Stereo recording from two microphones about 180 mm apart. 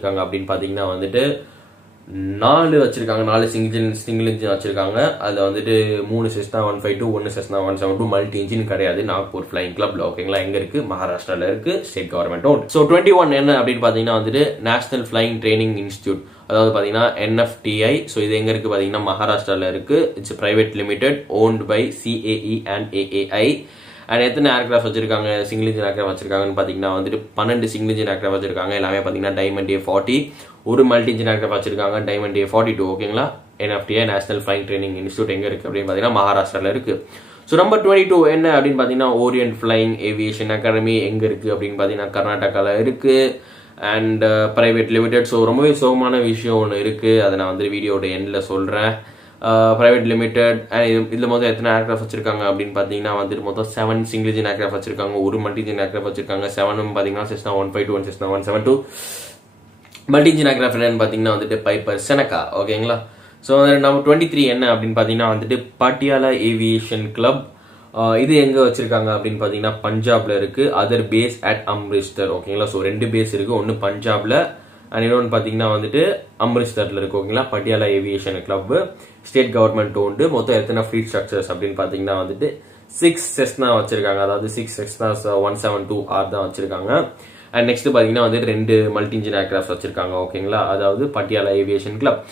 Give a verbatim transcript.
அப்படின்னு பாத்தீங்கன்னா வந்துட்டு நாலு வச்சிருக்காங்க, நாலு சிங்கிள் சிங்கிள் இன்ஜின் வச்சிருக்காங்க. அதுல வந்துட்டு மூணு செஸ்னா ஒன் ஃபைவ் டூ ஒன்னு Cessna one seven two multi engine கிடையாது. நாக்பூர் ஃபிளைங் கிளப்ல ஓகேங்களா. எங்க இருக்கு? மகாராஷ்டிரால இருக்கு, state government own. So twenty one என்ன அப்படின்னு பாத்தீங்கன்னா வந்துட்டு நேஷனல் ஃபிளைங் ட்ரைனிங் இன்ஸ்டியூட், அதாவது பாத்தீங்கன்னா என்எஃப்டிஐ. ஸோ இது எங்க இருக்கு பாத்தீங்கன்னா மகாராஷ்டிரால இருக்கு. It's private limited owned by CAE and AAI. And எத்தனை ஏர்கிராஃப்ட் வச்சிருக்காங்க, சிங்கிள் இன்ஜின் ஏர்கிராஃப்ட் வச்சிருக்காங்கன்னு பாத்தீங்கன்னா வந்துட்டு பன்னெண்டு சிங்கிள் இன்ஜின் ஏர்கிராஃப்ட் வச்சிருக்காங்க. எல்லாமே பாத்தீங்கன்னா டைமண்ட் ஏ ஃபார்ட்டி. ஒரு மல்டி இன்ஜின் ஏர்கிராஃப்ட் வச்சிருக்காங்க டைமண்ட் ஏ ஃபார்ட்டி டூ ஓகேங்களா. என்எஃப்டிஐ நேஷனல் ஃபிளைங் ட்ரைனிங் இன்ஸ்டியூட் எங்க இருக்கு அப்படின்னு பாத்தீங்கன்னா மகாராஷ்டிரால இருக்கு. ஸோ நம்பர் டுவெண்ட்டி டூ என்ன அப்படின்னு பாத்தீங்கன்னா ஓரியன்ட் ஃபிளைங் ஏவியேஷன் அகாடமி எங்க இருக்கு அப்படின்னு பாத்தீங்கன்னா கர்நாடகால இருக்கு. And private limited. ஸோ ரொம்பவே சோகமான விஷயம் ஒன்று இருக்கு, அதை நான் வந்து வீடியோட எண்ட்ல சொல்றேன். Private limited. இதுல மொத்தம் எத்தனை ஏர்கிராஃப்ட் வச்சிருக்காங்க அப்படின்னு பாத்தீங்கன்னா வந்துட்டு மொத்தம் செவன் சிங்கிள் இன்ஜின் ஏர்கிராஃப்ட் வச்சிருக்காங்க, ஒரு மல்டி இன்ஜின் ஏர்கிராஃப்ட் வச்சிருக்காங்க. செவனும் பாத்தீங்கன்னா Cessna one five two one Cessna one seven two. Multi engine aircraft என்னன்னு பாத்தீங்கன்னா வந்துட்டு பைப்பர் செனகா ஓகேங்களா. ஸோ நம்ம டுவெண்ட்டி த்ரீ என்ன அப்படின்னு பாத்தீங்கன்னா வந்துட்டு பாட்டியாலா ஏவியேஷன் கிளப். இது எங்க வச்சிருக்காங்க அப்படின்னு பாத்தீங்கன்னா பஞ்சாப்ல இருக்கு. அதர் பேஸ் அட் அம்ரிஸ்டர் ஓகேங்களா. ஸோ ரெண்டு பேஸ் இருக்கு, ஒன்னு பஞ்சாப்ல அண்ட் இன்னொன்று பாத்தீங்கன்னா வந்துட்டு அம்ரிஸ்டர்ல இருக்கு ஓகேங்களா. Patiala aviation club state government owned. மொத்தம் எத்தனை ஃப்ளீட் ஸ்ட்ரக்சர்ஸ் அப்படின்னு பாத்தீங்கன்னா வந்துட்டு சிக்ஸ் செஸ்னா வச்சிருக்காங்க, அதாவது six Cessna one seven two R தான் வச்சிருக்காங்க. அண்ட் நெக்ஸ்ட் பாத்தீங்கன்னா வந்து ரெண்டு மல்டி இன்ஜின் ஏர்கிராஃப்ட் வச்சிருக்காங்க ஓகேங்களா, அதாவது பட்டியாலா ஏவியேஷன் கிளப்.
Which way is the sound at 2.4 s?
10° right (ahead or behind).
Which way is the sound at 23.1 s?
Centre (ahead or behind).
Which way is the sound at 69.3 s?
10° right (ahead or behind).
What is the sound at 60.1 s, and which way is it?
Speech, centre (ahead or behind).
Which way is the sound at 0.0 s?
10° right (ahead or behind).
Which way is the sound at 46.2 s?
10° right (ahead or behind).